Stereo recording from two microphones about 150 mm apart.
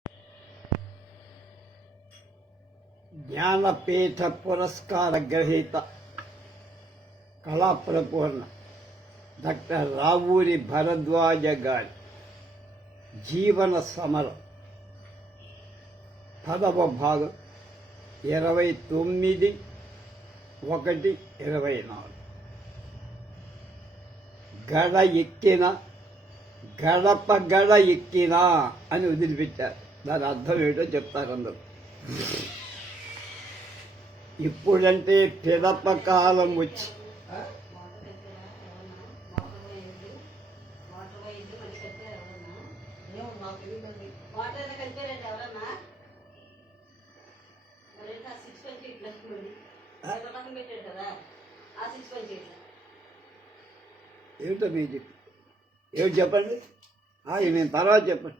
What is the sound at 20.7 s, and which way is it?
Speech, 20° right (ahead or behind).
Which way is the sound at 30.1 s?
20° right (ahead or behind).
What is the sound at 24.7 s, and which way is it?
Speech, 20° right (ahead or behind).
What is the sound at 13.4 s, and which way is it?
A man's voice, 20° right (ahead or behind).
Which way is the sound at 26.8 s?
20° right (ahead or behind).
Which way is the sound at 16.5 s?
20° right (ahead or behind).